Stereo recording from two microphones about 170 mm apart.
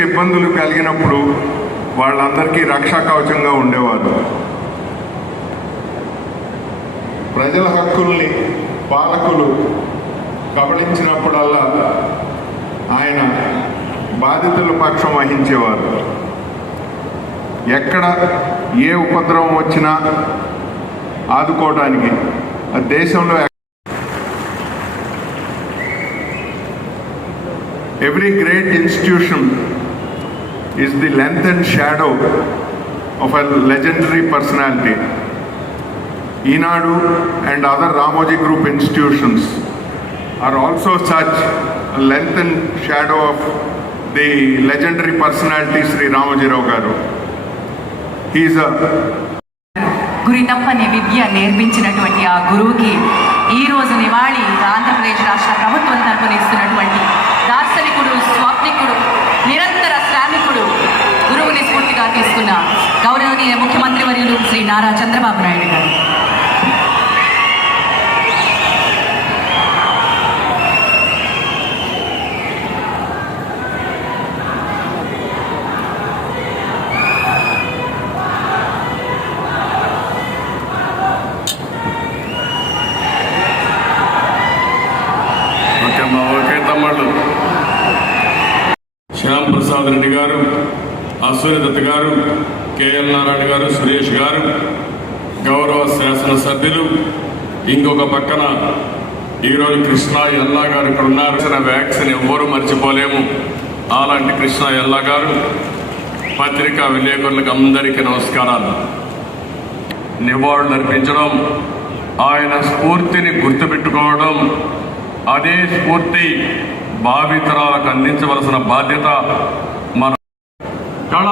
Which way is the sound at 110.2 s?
5° left (ahead or behind).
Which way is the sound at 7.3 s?
45° left (ahead or behind).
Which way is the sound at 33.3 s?
Centre (ahead or behind).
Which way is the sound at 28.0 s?
Centre (ahead or behind).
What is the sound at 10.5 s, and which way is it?
A man's voice, 45° left (ahead or behind).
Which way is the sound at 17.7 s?
5° left (ahead or behind).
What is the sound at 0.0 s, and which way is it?
A man's voice, 10° left (ahead or behind).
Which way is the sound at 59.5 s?
Centre (ahead or behind).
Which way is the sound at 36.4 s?
5° right (ahead or behind).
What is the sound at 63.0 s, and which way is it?
A woman's voice, centre (ahead or behind).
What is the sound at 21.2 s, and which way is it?
A man's voice, 5° left (ahead or behind).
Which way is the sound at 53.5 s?
Centre (ahead or behind).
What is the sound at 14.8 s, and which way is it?
A man's voice, 20° left (ahead or behind).